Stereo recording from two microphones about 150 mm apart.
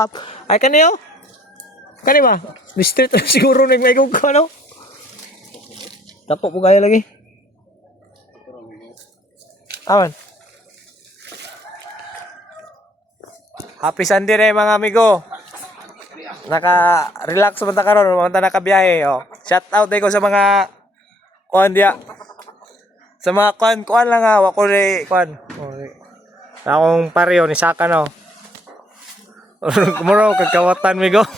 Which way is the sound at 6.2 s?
40° left (ahead or behind).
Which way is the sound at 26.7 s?
Centre (ahead or behind).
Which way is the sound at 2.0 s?
70° left (ahead or behind).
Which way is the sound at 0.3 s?
45° left (ahead or behind).